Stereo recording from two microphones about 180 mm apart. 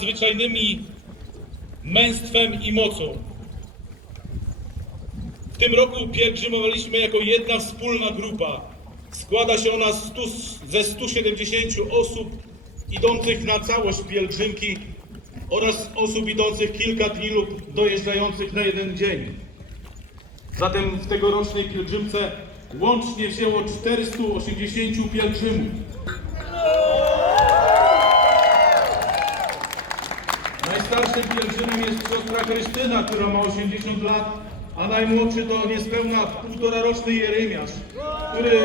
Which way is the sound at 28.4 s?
65° left (ahead or behind).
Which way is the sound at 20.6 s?
10° left (ahead or behind).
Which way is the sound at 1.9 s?
30° right (ahead or behind).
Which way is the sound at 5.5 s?
35° right (ahead or behind).